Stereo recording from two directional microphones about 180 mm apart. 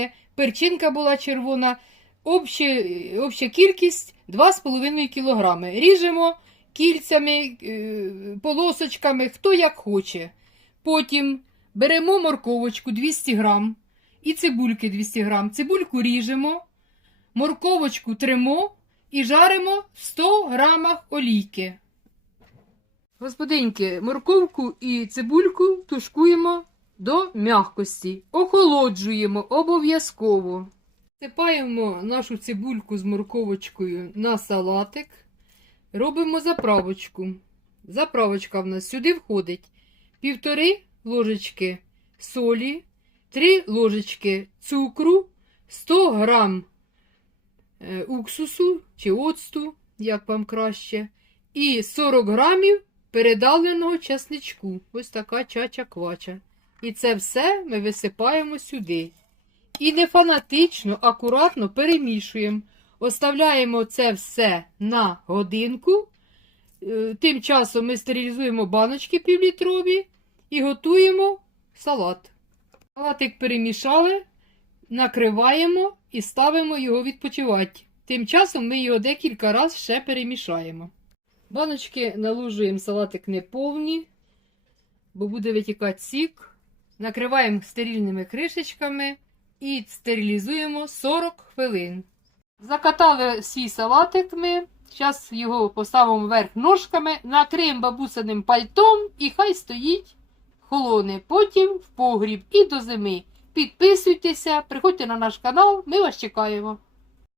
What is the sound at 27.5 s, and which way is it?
Speech, 10° right (ahead or behind).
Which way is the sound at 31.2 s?
55° right (ahead or behind).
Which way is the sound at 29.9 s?
5° right (ahead or behind).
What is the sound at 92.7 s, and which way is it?
Speech, 30° right (ahead or behind).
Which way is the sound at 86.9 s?
40° right (ahead or behind).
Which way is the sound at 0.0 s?
40° right (ahead or behind).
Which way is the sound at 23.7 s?
25° right (ahead or behind).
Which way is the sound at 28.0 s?
25° right (ahead or behind).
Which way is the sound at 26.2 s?
25° right (ahead or behind).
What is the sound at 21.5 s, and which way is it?
Speech, 40° right (ahead or behind).